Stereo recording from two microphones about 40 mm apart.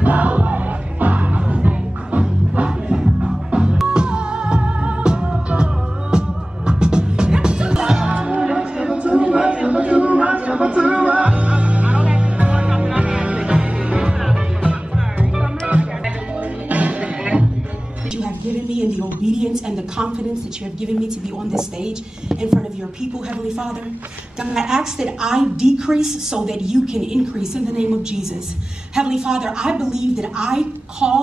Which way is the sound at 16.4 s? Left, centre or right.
Right.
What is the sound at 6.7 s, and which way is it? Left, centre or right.
Music, right.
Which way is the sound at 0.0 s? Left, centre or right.
Right.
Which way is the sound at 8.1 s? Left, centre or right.
Right.